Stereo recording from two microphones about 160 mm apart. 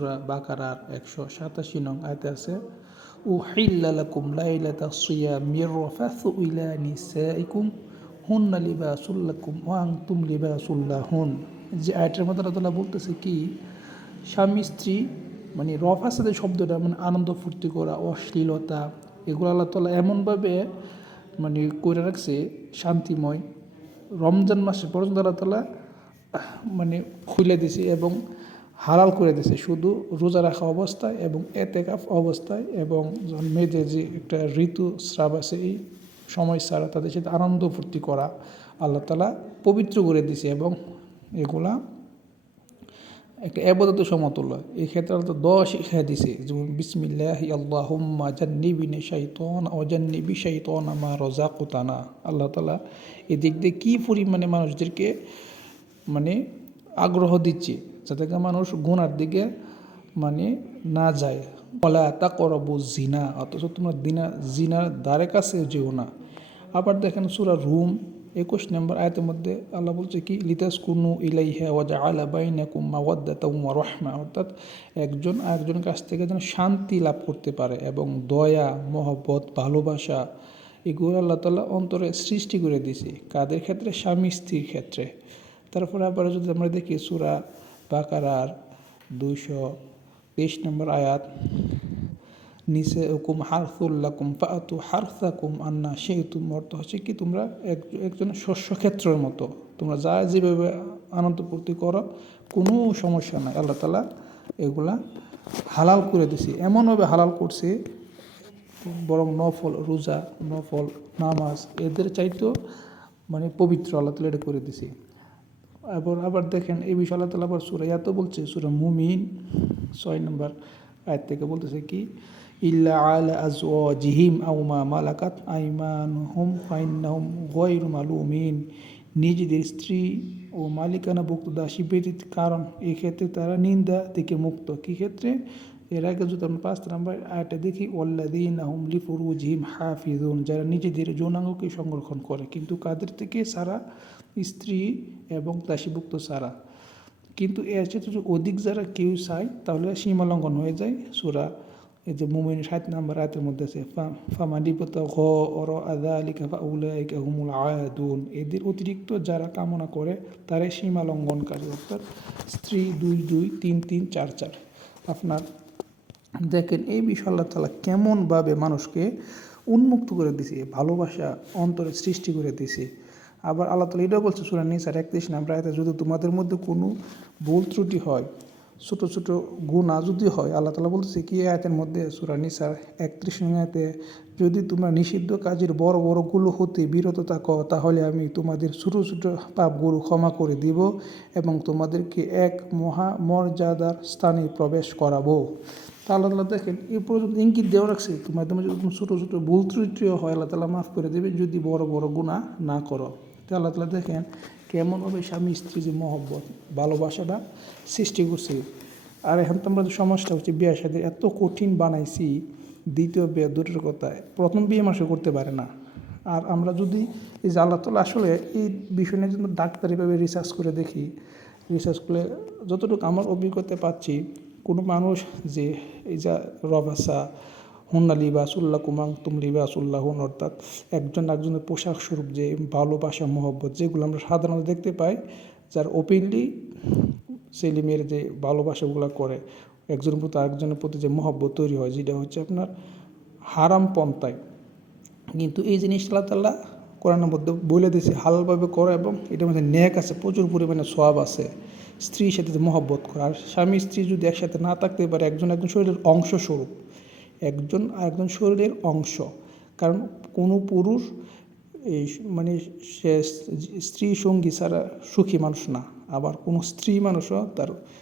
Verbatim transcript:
সূরা বাকারার একশো সাতাশি নং আয়াতে আছে, উহিল্লা লাকুম লাইলাতাস সিয়ামির রাফাসু ইলা নিসাইকুম হুন্না লিবাসুল লাকুম ওয়া আনতুম লিবাসুল লাহুন। যে আয়াতের মধ্যে আল্লাহ তাআলা বলতেছে কি, স্বামী স্ত্রী মানে রফাসাদের শব্দটা মানে আনন্দ ফুর্তি করা, অশ্লীলতা, এগুলো আল্লাহ তাআলা এমনভাবে মানে করে রাখছে শান্তিময়। রমজান মাসে পর্যন্ত আল্লাহ তাআলা মানে খুলে দিয়েছে এবং হালাল করে দিয়েছে শুধু রোজা রাখা অবস্থায় এবং এতেকাফ অবস্থায়, এবং মেয়েদের যে একটা ঋতুস্রাব আছে এই সময় ছাড়া তাদের সাথে আনন্দ ফুর্তি করা আল্লাহ তাআলা পবিত্র করে দিয়েছে এবং এগুলা একটা ইবাদতের সমতুল্য। এই ক্ষেত্রে আল্লাহ দোয়া শিখিয়ে দিয়েছে, যেমন বিসমিল্লাহি আল্লাহুম্মা জান্নিবিনি শাইতান ওয়া জান্নিবি শাইতানা মা রাযাকতানা। আল্লাহ তাআলা এই দিক দিয়ে কী পরিমাণে মানুষদেরকে মানে আগ্রহ দিচ্ছে যাতে মানুষ গুনার দিকে মানে না যায়। ওয়ালা তাকরাবু জিনা, অথচ তোমরা দিনা জিনার দ্বারে কাছে যেও না। আবার দেখেন সূরা রুম একুশ নম্বর আয়াতের মধ্যে আল্লাহ বলছে কি, লিতাসকুনু ইলাইহা ওয়া জাআলা বাইনাকুম মাওয়াদ্দাতাও ওয়া রাহমা, অর্থাৎ একজন আরেকজনের কাছ থেকে যেন শান্তি লাভ করতে পারে এবং দয়া, মহব্বত, ভালোবাসা এগুলো আল্লাহ তাআলা অন্তরে সৃষ্টি করে দিয়েছে। কাদের ক্ষেত্রে? স্বামী স্ত্রীর ক্ষেত্রে। তারপরে আবার যদি আমরা দেখি সূরা বাকারার দুইশো তেইশ নম্বর আয়াত, নিসাউকুম হারসুল লাকুম ফাআতু হারসাকুম আন্না শি'তুম, অর্থ হচ্ছে কি তোমরা একজন শস্য ক্ষেত্রের মতো, তোমরা যা যেভাবে আনন্দ ফুর্তি করো কোনো সমস্যা নাই। আল্লাহ তাআলা এগুলা হালাল করে দিছে, এমনভাবে হালাল করছে বরং নফল রোজা, নফল নামাজ এদের চাইতেও মানে পবিত্র আল্লাহ তাআলা এটা করে দিছে। আবার আবার দেখেন এই বিষয়ে আল্লাহ তাআলা আবার সূরা ইয়াতে বলছে, সূরা মুমিন ছয় নম্বর আয়াত থেকে বলতেছে কি, ইল্লা আলা আজওয়াজিহিম আও মা মালাকাত আইমানুহুম ফাইন্নাহুম গায়রু মালুমিন, নিজেদের স্ত্রী ও মালিকানা ভুক্ত দাসী ব্যতীত, কারণ এই ক্ষেত্রে তারা নিন্দা থেকে মুক্ত। কী ক্ষেত্রে? এর আগে যদি আমরা পাঁচ নম্বর আয়াতটা দেখি, ওয়াল্লাযীনা হুম লিফুরুজিহিম হাফিজুন, যারা নিজেদের যৌনাঙ্গকে সংরক্ষণ করে, কিন্তু কাদের থেকে? সারা স্ত্রী এবং দাসীভুক্ত সারা। কিন্তু এর সাথে যদি অধিক যারা কেউ চায় তাহলে সীমা লঙ্ঘন হয়ে যায়। সূরা এই যে মুমিন সাত নম্বর আয়াতের মধ্যে আছে, ফামানিবতা ঘ অর আযালিকা ফাউলাইকা হুমুল আদুন, এদের অতিরিক্ত যারা কামনা করে তারাই সীমা লঙ্ঘনকারী, অর্থাৎ স্ত্রী দুই দুই তিন তিন চার চার। আপনার দেখেন এই বিষয় আল্লাহ তাআলা কেমনভাবে মানুষকে উন্মুক্ত করে দিয়েছে, ভালোবাসা অন্তরে সৃষ্টি করে দিয়েছে। আবার আল্লাহ তাআলা এটাও বলছে সূরা নিসার একত্রিশ নম্বর আয়াতে, যদি তোমাদের মধ্যে কোনো ভুল ত্রুটি হয়, ছোটো ছোটো গুনাহ যদি হয়, আল্লাহ তাআলা বলতেছে কি আয়াতের মধ্যে সূরা নিসার একত্রিশ নম্বর আয়াতে, যদি তোমরা নিষিদ্ধ কাজের বড় বড়গুলো হতে বিরত থাকো তাহলে আমি তোমাদের ছোটো ছোটো পাপগুলো ক্ষমা করে দিব এবং তোমাদেরকে এক মহা মর্যাদার স্থানে প্রবেশ করাবো। তা আল্লাহ তাআলা দেখেন এ পর্যন্ত ইঙ্গিত দেওয়া রাখছে, তোমাদের মধ্যে যদি ছোটো ছোটো ভুল ত্রুটিও হয় আল্লাহ তাআলা মাফ করে দেবে যদি বড় বড় গুনাহ না করো। তো আল্লাহ তাআলা দেখেন কেমনভাবে স্বামী স্ত্রী যে মহব্বত ভালোবাসাটা সৃষ্টি করছে। আর এখন তো আমরা সমস্যা হচ্ছে বিয়ে শাদী এত কঠিন বানাইছি, দ্বিতীয় বিয়ে দূরের কথা প্রথম বিয়ে মাসে করতে পারে না। আর আমরা যদি এই যে আল্লাহ তাআলা আসলে এই বিষয় নিয়ে যদি ডাক্তারিভাবে রিসার্চ করে দেখি, রিসার্চ করলে যতটুকু আমার অভিজ্ঞতা পাচ্ছি, কোনো মানুষ যে এই যা রবাসা হুন্না লিবাসুল লাকুম ওয়া আনতুম লিবাসুল লাহুন, অর্থাৎ একজন একজনের পোশাক স্বরূপ যে ভালোবাসা মহব্বত যেগুলো আমরা সাধারণত দেখতে পাই, যার ওপেনলি ছেলে মেয়ের যে ভালোবাসাগুলো করে একজনের প্রতি আরেকজনের প্রতি যে মহব্বত তৈরি হয়, যেটা হচ্ছে আপনার হারাম পন্থায়। কিন্তু এই জিনিসটা আল্লাহ তাআলা কোরআনের মধ্যে বলে দিয়েছে হালালভাবে করো এবং এটার মধ্যে নেক আছে, প্রচুর পরিমাণে সওয়াব আছে স্ত্রীর সাথে যে মহব্বত করা। আর স্বামী স্ত্রী যদি একসাথে না থাকতে পারে, একজন একজন শরীরের অংশ স্বরূপ, একজন আরেকজন শরীরের অংশ, কারণ কোনো পুরুষ এই মানে সে স্ত্রী সঙ্গী ছাড়া সুখী মানুষ না, আবার কোনো স্ত্রী মানুষও তার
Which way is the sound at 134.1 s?
45° right (ahead or behind).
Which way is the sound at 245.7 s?
40° right (ahead or behind).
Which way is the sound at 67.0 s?
40° right (ahead or behind).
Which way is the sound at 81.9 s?
40° right (ahead or behind).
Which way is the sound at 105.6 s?
45° right (ahead or behind).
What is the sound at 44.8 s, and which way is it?
A man's voice, 40° right (ahead or behind).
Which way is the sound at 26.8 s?
50° right (ahead or behind).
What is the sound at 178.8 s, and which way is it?
A man's voice, 30° right (ahead or behind).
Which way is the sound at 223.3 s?
45° right (ahead or behind).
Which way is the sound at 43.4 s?
45° right (ahead or behind).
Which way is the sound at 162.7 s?
40° right (ahead or behind).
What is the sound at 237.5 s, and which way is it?
A man's voice, 45° right (ahead or behind).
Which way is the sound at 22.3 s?
30° right (ahead or behind).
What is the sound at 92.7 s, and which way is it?
Speech, 40° right (ahead or behind).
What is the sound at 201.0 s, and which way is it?
Speech, 20° right (ahead or behind).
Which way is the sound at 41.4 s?
45° right (ahead or behind).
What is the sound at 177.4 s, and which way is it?
Speech, 40° right (ahead or behind).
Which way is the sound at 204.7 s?
10° right (ahead or behind).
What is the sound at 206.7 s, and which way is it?
A man's voice, 50° right (ahead or behind).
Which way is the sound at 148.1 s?
30° right (ahead or behind).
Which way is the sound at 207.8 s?
45° right (ahead or behind).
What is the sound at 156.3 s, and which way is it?
Speech, 35° right (ahead or behind).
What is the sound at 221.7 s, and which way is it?
A man's voice, 35° right (ahead or behind).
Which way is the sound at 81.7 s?
25° right (ahead or behind).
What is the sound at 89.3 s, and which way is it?
A man's voice, 40° right (ahead or behind).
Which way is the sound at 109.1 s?
25° right (ahead or behind).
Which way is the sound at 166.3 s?
25° right (ahead or behind).